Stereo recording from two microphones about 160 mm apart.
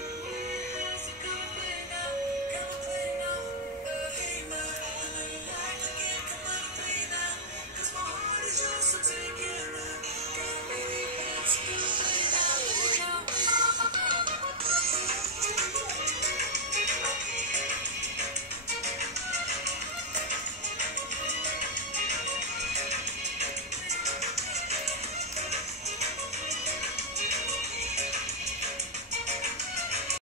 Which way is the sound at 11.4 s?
30° right (ahead or behind).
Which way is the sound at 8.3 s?
45° right (ahead or behind).